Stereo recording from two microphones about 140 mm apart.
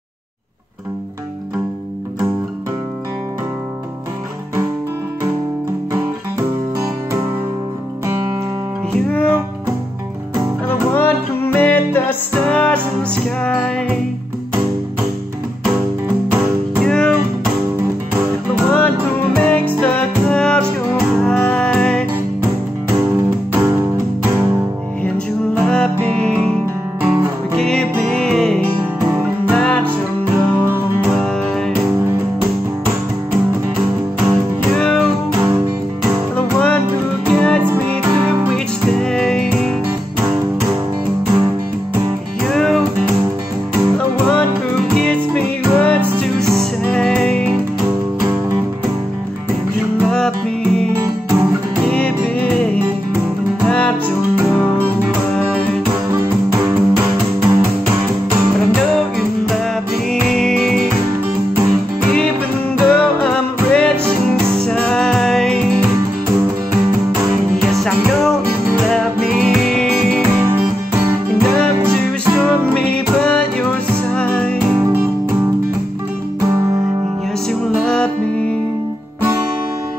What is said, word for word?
You are the one who made the stars in the sky. You are the one who makes the clouds go by. And you love me, forgive me, and I don't know why. You are the one who guides me through each day. You are the one who gives me words to say. And you love me, forgive me, and I don't know why. But I know you love me, even though I'm rich inside. Yes, I know you love me enough to restore me by your side. Yes, you love me.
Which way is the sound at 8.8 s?
10° left (ahead or behind).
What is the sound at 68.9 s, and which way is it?
Music, centre (ahead or behind).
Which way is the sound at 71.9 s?
5° left (ahead or behind).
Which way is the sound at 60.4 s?
Centre (ahead or behind).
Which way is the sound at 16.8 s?
5° left (ahead or behind).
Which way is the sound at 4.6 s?
20° right (ahead or behind).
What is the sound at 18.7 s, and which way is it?
Music, 10° left (ahead or behind).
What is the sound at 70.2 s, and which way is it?
Music, 20° right (ahead or behind).